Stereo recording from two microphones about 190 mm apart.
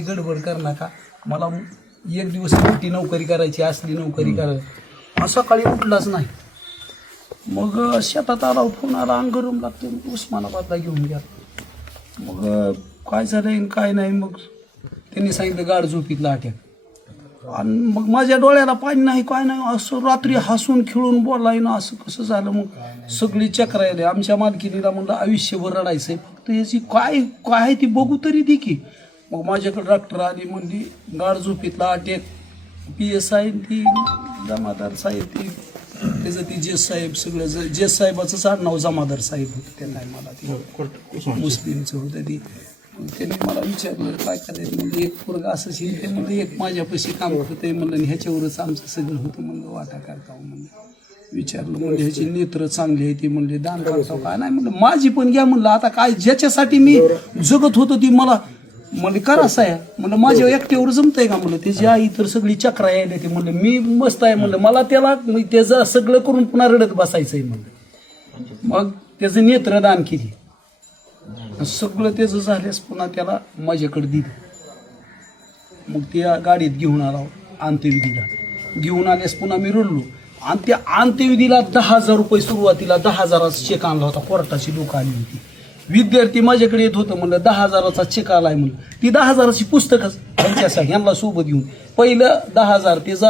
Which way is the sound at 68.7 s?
5° right (ahead or behind).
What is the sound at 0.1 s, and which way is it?
A man's voice, centre (ahead or behind).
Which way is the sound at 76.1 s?
Centre (ahead or behind).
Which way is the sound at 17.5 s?
Centre (ahead or behind).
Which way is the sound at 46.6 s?
Centre (ahead or behind).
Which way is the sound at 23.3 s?
Centre (ahead or behind).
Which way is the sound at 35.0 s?
5° right (ahead or behind).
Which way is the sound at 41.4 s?
5° right (ahead or behind).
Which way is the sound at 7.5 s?
Centre (ahead or behind).